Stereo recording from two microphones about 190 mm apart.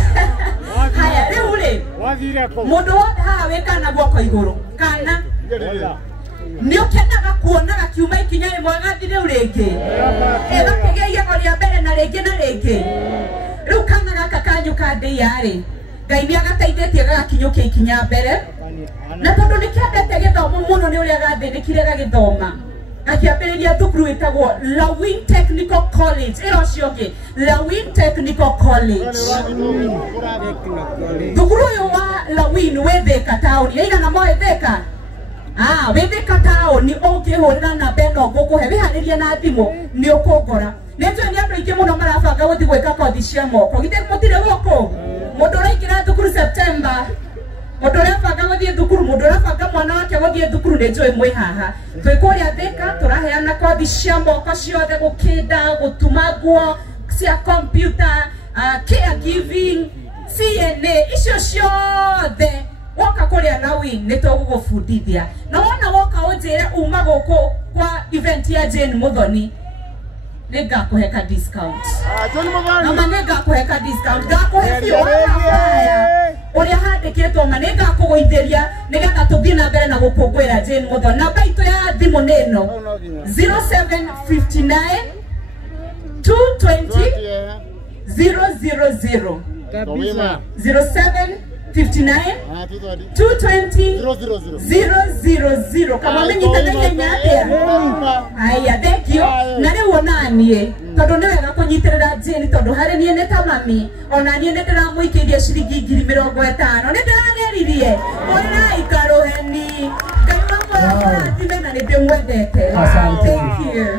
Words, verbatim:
Haya leo ule. Mundu wothe haha wekana guoko iguru. Kana. Nio kenaga kuonaga kiuma ikinya rimwe gathire uringi. Ega kigeia goria mbere na ringi na ringi. Riu kana gaka kanyu kandiari. Ngai ni agateithĩtie gagakinyũkia ikinya mbere. Na tondu nikiendete githomo muno ni uria gathĩnĩkire gagĩthoma. Akiambĩrĩria thukuru wĩtagwo Lawin Technical College. Ĩro ciongi Lawin Technical College. Thukuru ũyũ wa Lawin wĩ Thika taũni. Aigana moĩ Thika? Ah, wĩ Thika taũni ũngĩhũrĩra namba ĩno ngũkũhe wĩharĩrie na thimũ nĩ ũkũngora. Nĩnjũĩ nĩ andũ aingĩ mũno marabanga gũthiĩ gwĩka kothi cia moko. Githĩ mũtirĩ gũkũ? Mũndũ ũraingĩra thukuru September. Mũndũ ũrabanga gũthiĩ thukuru, mũndũ ũrabanga mwana wake gũthiĩ thukuru nĩnjũĩ mwĩ haha. Twĩ kũrĩa Thika tũraheana kothi cia moko ciothe, gũkĩnda, gũtuma nguo, cia computer, uh, caregiving, C N A, icio ciothe. Woka kũrĩa Lawin nĩ tũgũgũbundithia. Na wona woka ũnjĩre uma gũkũ kwa event ya Jane Muthoni, nĩngakũhe ka discount. Na ma nĩngakũhe ka discount. Ngakũhe biũ wona ũrĩa handĩkĩtwo ma nĩngakũgũithĩria nĩgetha tũthiĩ na mbere na gũkũngũĩra Jane Muthoni. Namba itũ ya thimũ nĩ ĩno zero seven five nine two two zero zero zero zero zero seven five nine two two zero zero zero zero. Kama menyitaga ihenya atia? Aya, thank you. Na rĩu onanie tondu nĩ wega kũnyitĩrĩra Jane tondu harĩ niĩ nĩ ta mami, ona niĩ nĩ ndĩramũikĩria ciringi ngiri mĩrongo ĩtano. Nĩ ndĩrageririe ona ikarũheni. Ngai wa mwega athime na nĩ ndĩmwendete. Thank you.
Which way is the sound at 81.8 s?
60° left (ahead or behind).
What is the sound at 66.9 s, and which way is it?
A woman's voice, 30° right (ahead or behind).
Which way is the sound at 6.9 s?
65° left (ahead or behind).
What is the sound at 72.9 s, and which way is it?
Speech, 60° left (ahead or behind).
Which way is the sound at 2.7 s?
60° left (ahead or behind).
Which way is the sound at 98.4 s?
60° left (ahead or behind).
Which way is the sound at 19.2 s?
65° left (ahead or behind).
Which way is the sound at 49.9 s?
65° left (ahead or behind).